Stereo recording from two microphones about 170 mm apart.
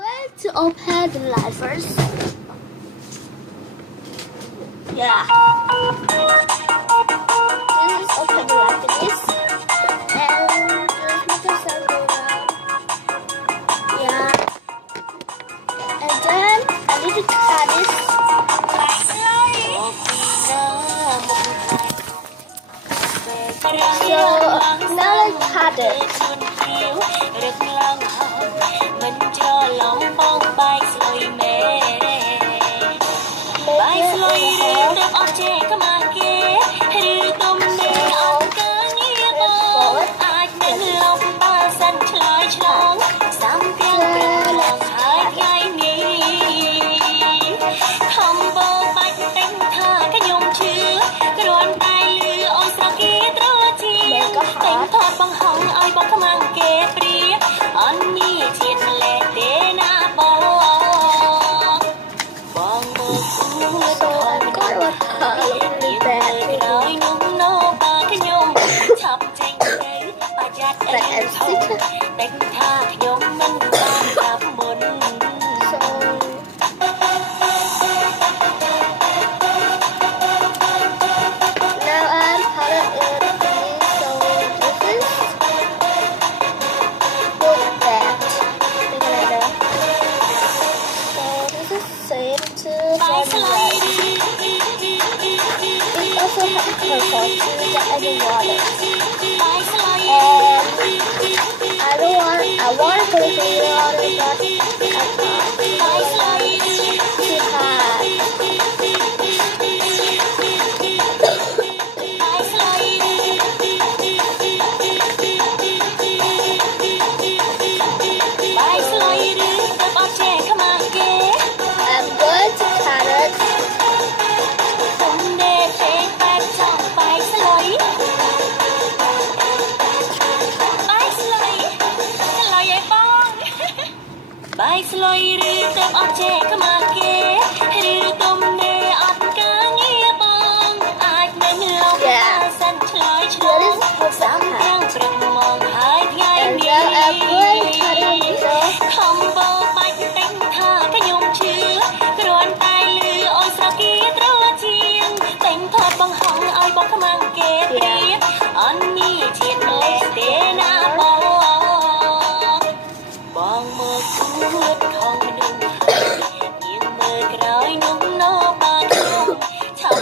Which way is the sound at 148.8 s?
40° right (ahead or behind).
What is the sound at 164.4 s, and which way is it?
Music, 40° right (ahead or behind).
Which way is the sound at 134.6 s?
40° right (ahead or behind).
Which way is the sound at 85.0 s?
40° right (ahead or behind).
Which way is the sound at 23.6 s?
40° right (ahead or behind).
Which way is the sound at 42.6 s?
35° right (ahead or behind).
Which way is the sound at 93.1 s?
35° right (ahead or behind).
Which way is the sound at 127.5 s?
40° right (ahead or behind).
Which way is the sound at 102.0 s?
40° right (ahead or behind).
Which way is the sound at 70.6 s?
35° right (ahead or behind).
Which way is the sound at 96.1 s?
35° right (ahead or behind).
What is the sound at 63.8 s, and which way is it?
Music, 40° right (ahead or behind).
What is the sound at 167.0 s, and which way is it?
Music, 40° right (ahead or behind).